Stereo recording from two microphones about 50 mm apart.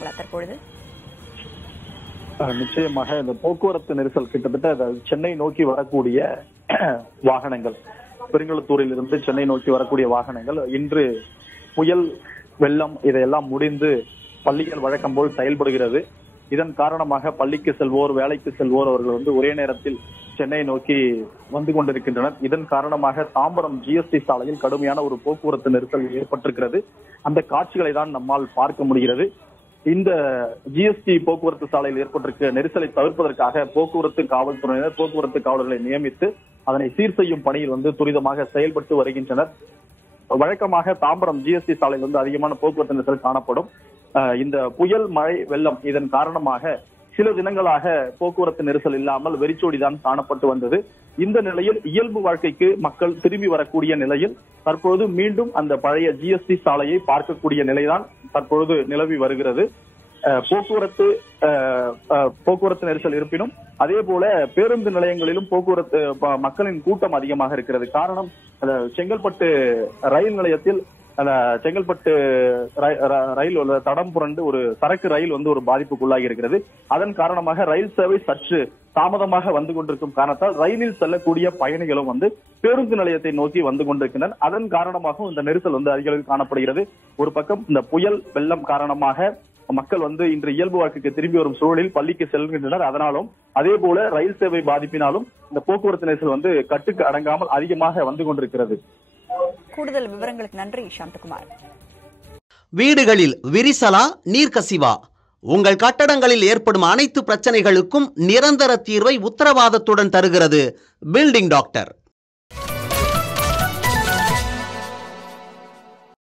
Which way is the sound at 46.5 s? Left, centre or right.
Left.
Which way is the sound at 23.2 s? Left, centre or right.
Left.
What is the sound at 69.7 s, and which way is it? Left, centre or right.
A man's voice, left.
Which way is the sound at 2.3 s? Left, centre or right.
Left.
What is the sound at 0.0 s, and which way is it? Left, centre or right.
Speech, left.